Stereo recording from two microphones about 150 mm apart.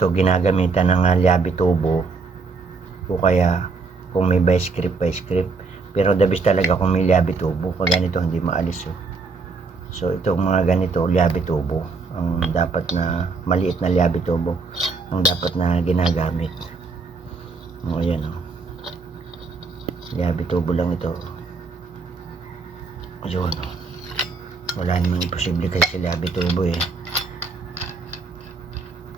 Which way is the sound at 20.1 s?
40° left (ahead or behind).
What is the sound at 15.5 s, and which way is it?
Cutlery, 45° left (ahead or behind).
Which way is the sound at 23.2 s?
40° left (ahead or behind).